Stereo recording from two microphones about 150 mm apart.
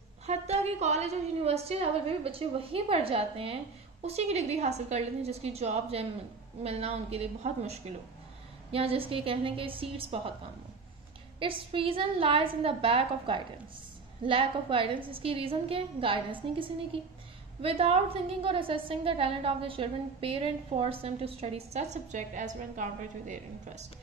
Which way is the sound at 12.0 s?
35° right (ahead or behind).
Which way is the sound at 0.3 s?
45° right (ahead or behind).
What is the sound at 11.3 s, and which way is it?
A woman's voice, 35° right (ahead or behind).